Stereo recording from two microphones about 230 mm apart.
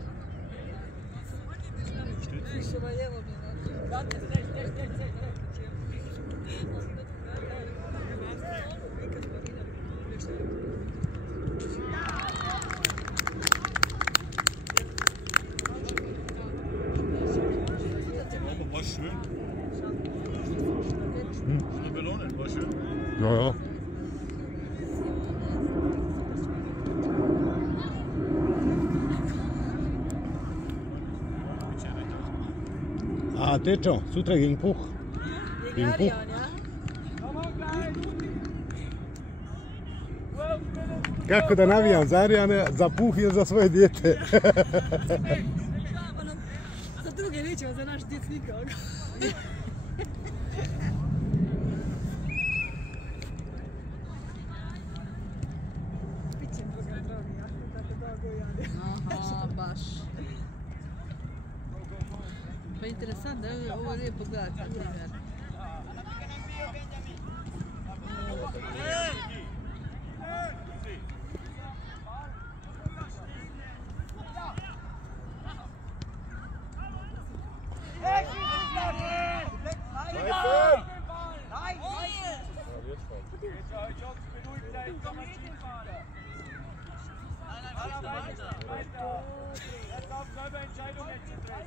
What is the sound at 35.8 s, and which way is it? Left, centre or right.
Speech, left.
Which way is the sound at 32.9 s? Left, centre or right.
Left.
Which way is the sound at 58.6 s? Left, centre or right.
Left.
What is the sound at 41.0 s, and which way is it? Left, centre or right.
Speech, centre.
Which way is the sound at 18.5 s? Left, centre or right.
Left.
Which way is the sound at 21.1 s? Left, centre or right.
Left.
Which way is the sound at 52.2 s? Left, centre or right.
Left.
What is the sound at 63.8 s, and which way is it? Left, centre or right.
Vehicle, left.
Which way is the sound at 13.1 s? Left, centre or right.
Left.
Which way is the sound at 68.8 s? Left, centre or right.
Centre.